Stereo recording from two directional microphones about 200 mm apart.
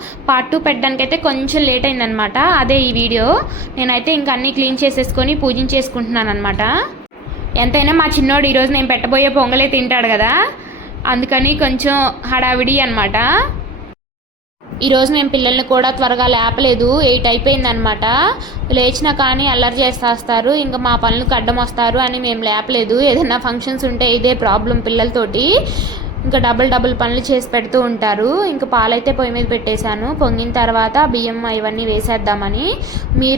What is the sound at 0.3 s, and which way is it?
A woman's voice, 10° right (ahead or behind).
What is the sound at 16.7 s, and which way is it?
A woman's voice, 20° right (ahead or behind).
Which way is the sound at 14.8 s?
25° right (ahead or behind).